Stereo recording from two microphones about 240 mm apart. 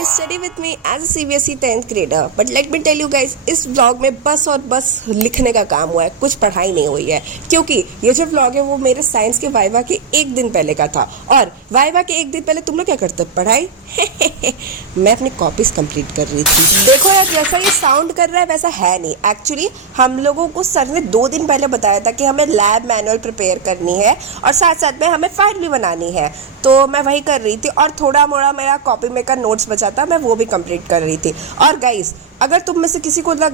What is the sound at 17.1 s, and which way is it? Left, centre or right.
Speech, centre.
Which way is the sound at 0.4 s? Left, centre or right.
Right.